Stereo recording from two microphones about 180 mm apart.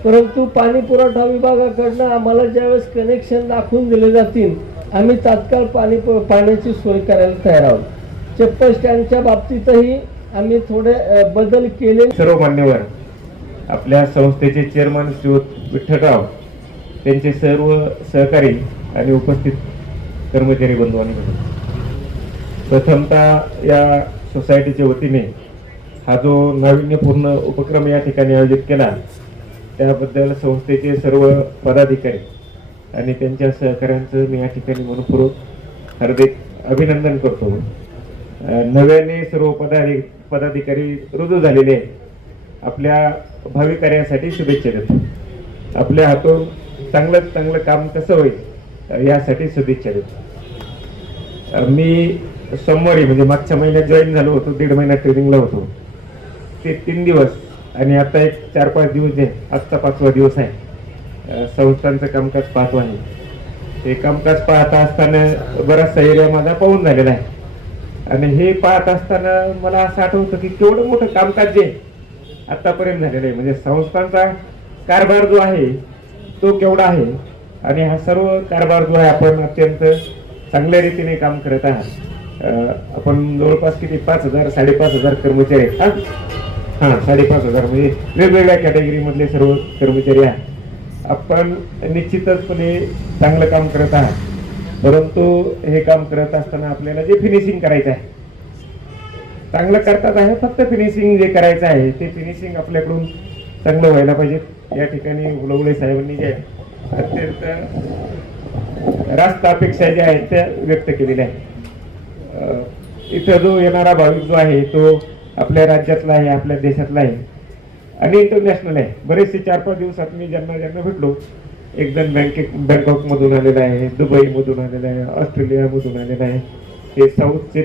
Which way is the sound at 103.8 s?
45° right (ahead or behind).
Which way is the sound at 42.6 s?
50° right (ahead or behind).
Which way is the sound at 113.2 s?
50° right (ahead or behind).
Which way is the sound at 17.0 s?
50° right (ahead or behind).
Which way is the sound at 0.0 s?
50° right (ahead or behind).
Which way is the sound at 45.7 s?
50° right (ahead or behind).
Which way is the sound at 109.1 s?
50° right (ahead or behind).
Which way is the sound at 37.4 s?
60° right (ahead or behind).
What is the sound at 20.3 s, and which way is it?
A man's voice, 50° right (ahead or behind).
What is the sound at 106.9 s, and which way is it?
A man's voice, 50° right (ahead or behind).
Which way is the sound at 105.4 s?
50° right (ahead or behind).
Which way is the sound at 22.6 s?
55° right (ahead or behind).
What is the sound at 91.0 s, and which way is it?
Speech, 50° right (ahead or behind).